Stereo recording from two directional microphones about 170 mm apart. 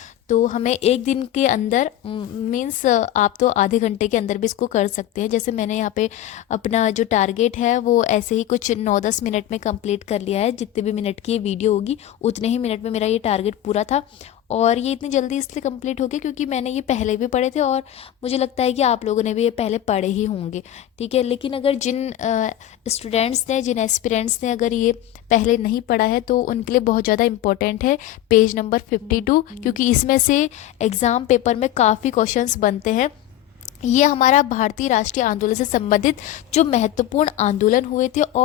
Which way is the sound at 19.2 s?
40° left (ahead or behind).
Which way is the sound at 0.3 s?
50° left (ahead or behind).